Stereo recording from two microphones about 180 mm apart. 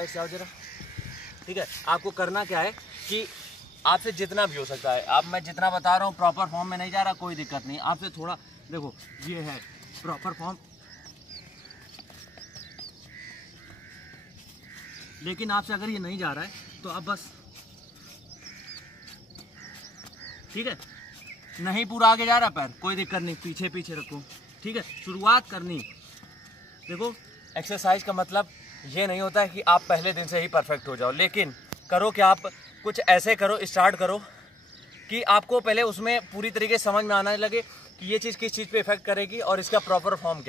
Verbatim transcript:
ऐसे आओ जरा, ठीक है। आपको करना क्या है कि आपसे जितना भी हो सकता है, आप मैं जितना बता रहा हूँ प्रॉपर फॉर्म में नहीं जा रहा, कोई दिक्कत नहीं। आपसे थोड़ा देखो, ये है प्रॉपर फॉर्म, लेकिन आपसे अगर ये नहीं जा रहा है तो आप बस, ठीक है, नहीं पूरा आगे जा रहा पैर, कोई दिक्कत नहीं, पीछे पीछे रखो, ठीक है। शुरुआत करनी, देखो एक्सरसाइज का मतलब ये नहीं होता है कि आप पहले दिन से ही परफेक्ट हो जाओ, लेकिन करो कि आप कुछ ऐसे करो, स्टार्ट करो कि आपको पहले उसमें पूरी तरीके से समझ में आने लगे कि ये चीज़ किस चीज़ पे इफेक्ट करेगी और इसका प्रॉपर फॉर्म क्या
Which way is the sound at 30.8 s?
20° left (ahead or behind).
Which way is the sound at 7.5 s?
20° left (ahead or behind).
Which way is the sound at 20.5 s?
15° left (ahead or behind).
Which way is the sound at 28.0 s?
15° left (ahead or behind).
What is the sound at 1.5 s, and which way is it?
Speech, 10° left (ahead or behind).